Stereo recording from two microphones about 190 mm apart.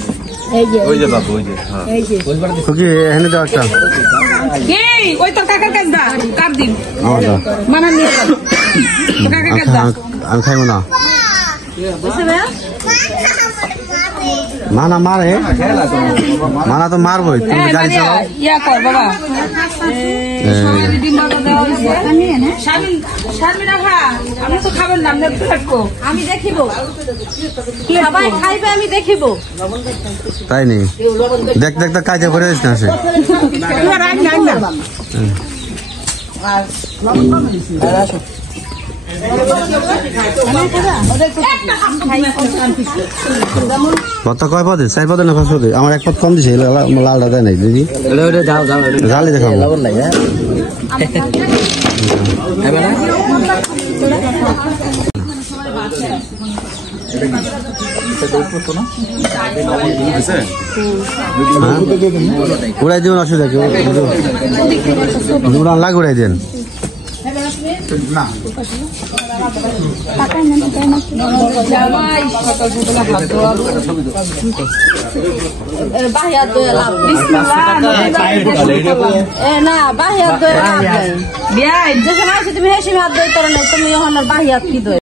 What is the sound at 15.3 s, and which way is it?
Speech, centre (ahead or behind).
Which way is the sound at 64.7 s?
Centre (ahead or behind).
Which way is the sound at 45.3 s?
35° left (ahead or behind).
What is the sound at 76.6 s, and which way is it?
Speech, centre (ahead or behind).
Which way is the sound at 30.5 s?
Centre (ahead or behind).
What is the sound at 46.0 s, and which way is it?
Speech, 50° left (ahead or behind).